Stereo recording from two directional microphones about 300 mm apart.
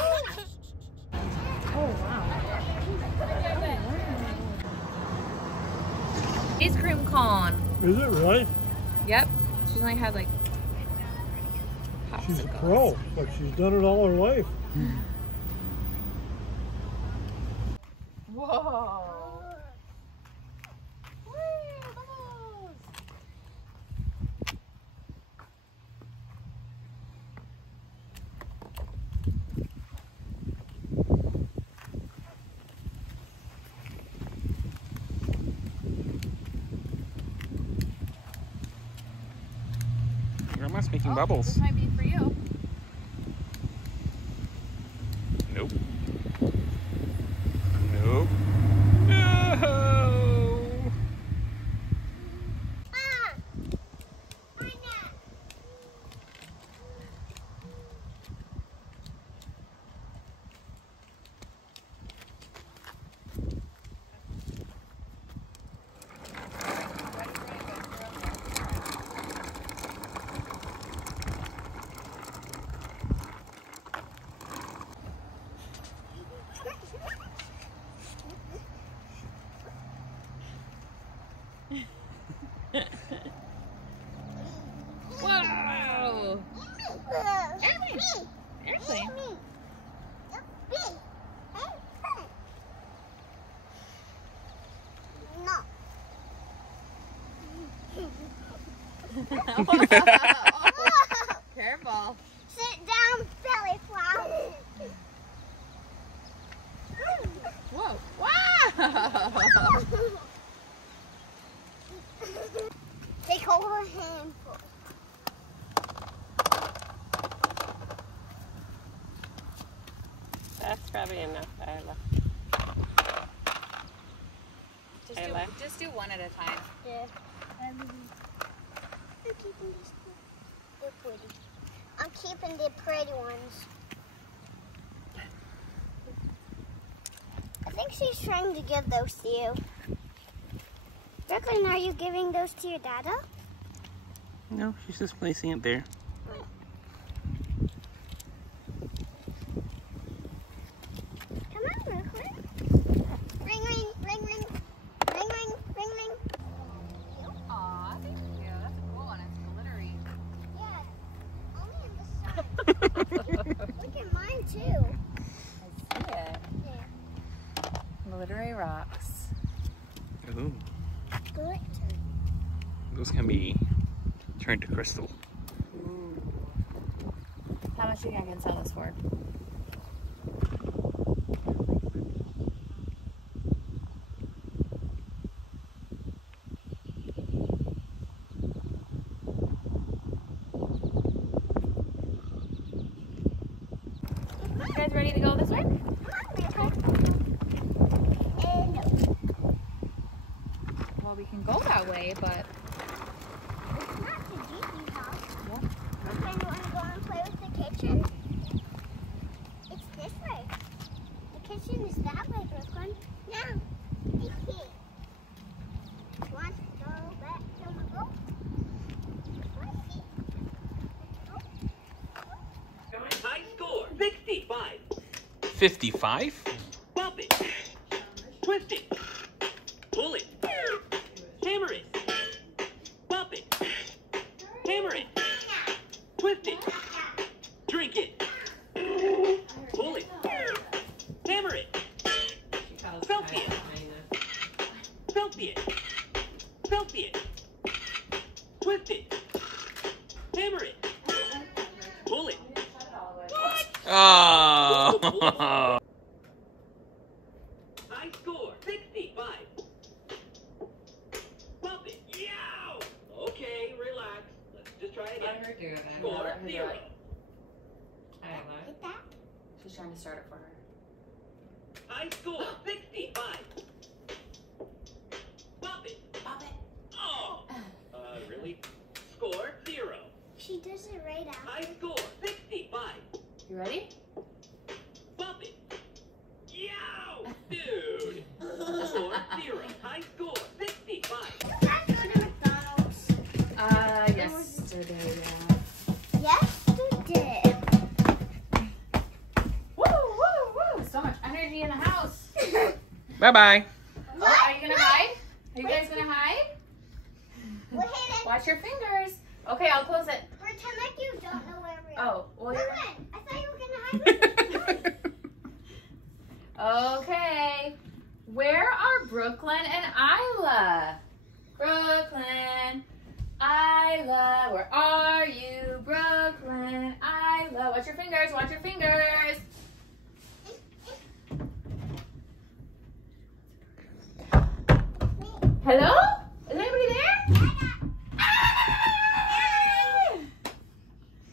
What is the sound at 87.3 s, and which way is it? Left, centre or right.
Children playing, centre.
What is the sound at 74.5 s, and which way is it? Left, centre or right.
Boat, centre.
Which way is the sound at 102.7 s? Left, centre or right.
Centre.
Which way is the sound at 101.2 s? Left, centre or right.
Centre.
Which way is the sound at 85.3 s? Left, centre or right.
Centre.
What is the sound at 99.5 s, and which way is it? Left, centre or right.
Speech, centre.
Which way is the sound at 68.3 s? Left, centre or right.
Centre.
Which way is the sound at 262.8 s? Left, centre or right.
Centre.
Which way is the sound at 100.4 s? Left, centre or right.
Centre.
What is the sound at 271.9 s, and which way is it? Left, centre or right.
Clapping, centre.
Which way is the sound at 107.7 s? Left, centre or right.
Centre.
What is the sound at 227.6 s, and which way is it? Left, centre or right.
Beatboxing, centre.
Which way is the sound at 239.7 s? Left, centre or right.
Centre.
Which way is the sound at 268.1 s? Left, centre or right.
Centre.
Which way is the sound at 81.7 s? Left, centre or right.
Centre.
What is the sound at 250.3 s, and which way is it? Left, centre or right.
Music, centre.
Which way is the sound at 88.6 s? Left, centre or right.
Centre.